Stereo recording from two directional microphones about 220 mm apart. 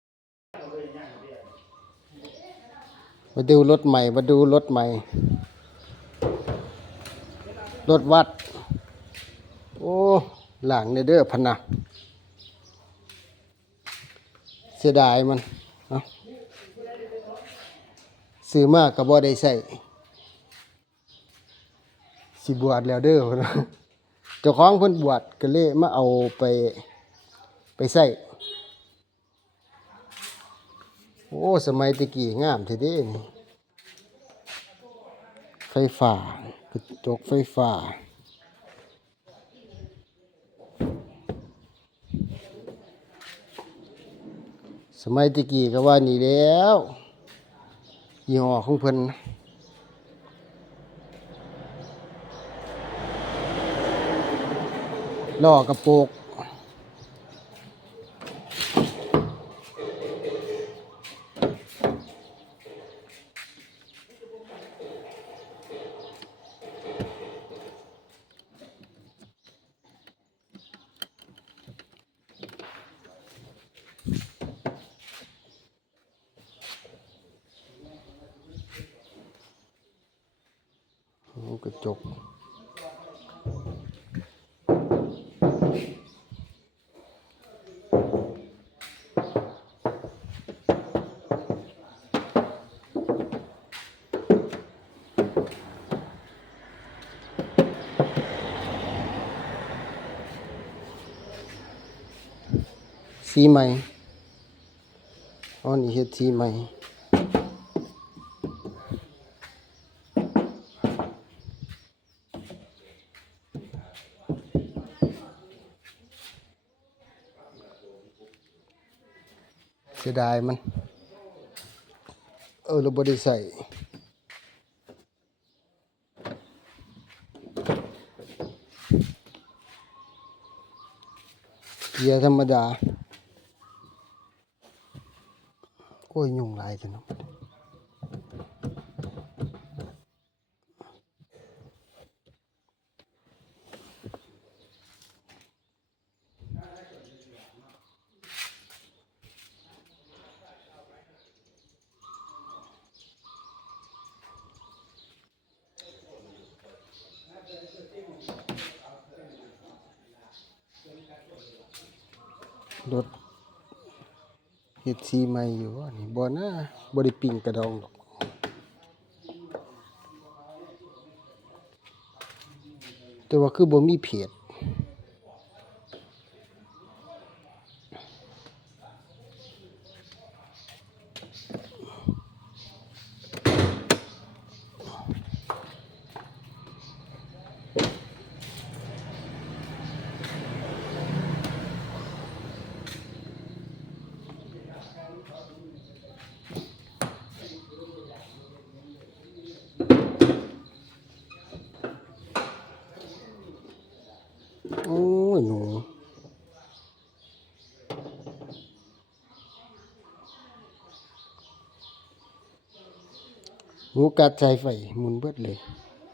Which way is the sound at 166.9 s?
10° left (ahead or behind).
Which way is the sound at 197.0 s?
50° right (ahead or behind).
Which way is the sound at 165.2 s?
5° right (ahead or behind).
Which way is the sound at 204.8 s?
10° left (ahead or behind).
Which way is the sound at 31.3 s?
Centre (ahead or behind).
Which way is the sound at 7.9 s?
15° left (ahead or behind).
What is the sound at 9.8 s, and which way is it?
Speech, 5° right (ahead or behind).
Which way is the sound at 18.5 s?
15° left (ahead or behind).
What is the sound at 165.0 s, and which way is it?
Speech, 20° left (ahead or behind).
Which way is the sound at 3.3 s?
20° left (ahead or behind).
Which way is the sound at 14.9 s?
25° left (ahead or behind).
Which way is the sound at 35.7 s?
20° left (ahead or behind).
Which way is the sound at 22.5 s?
15° left (ahead or behind).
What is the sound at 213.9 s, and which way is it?
Speech, 20° left (ahead or behind).